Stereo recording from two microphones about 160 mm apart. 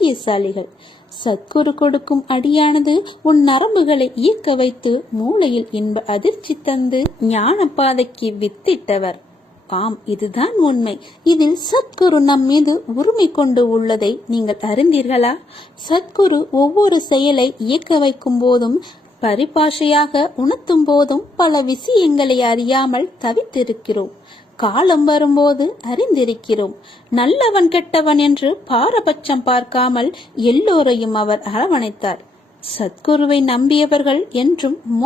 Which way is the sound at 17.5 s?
30° left (ahead or behind).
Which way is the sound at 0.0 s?
30° left (ahead or behind).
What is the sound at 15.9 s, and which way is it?
Speech, 25° left (ahead or behind).